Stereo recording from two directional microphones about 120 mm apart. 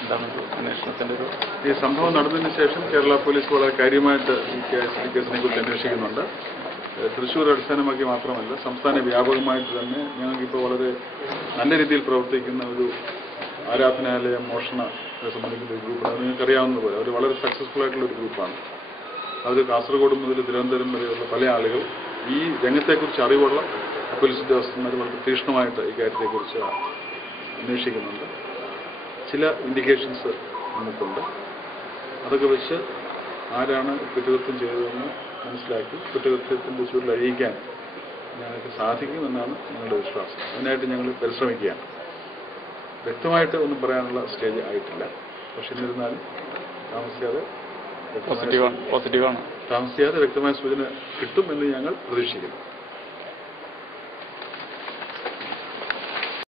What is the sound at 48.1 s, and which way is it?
A man's voice, 25° right (ahead or behind).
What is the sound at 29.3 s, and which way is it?
A man's voice, centre (ahead or behind).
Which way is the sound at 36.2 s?
Centre (ahead or behind).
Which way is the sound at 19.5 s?
Centre (ahead or behind).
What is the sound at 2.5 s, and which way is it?
Speech, centre (ahead or behind).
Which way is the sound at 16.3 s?
Centre (ahead or behind).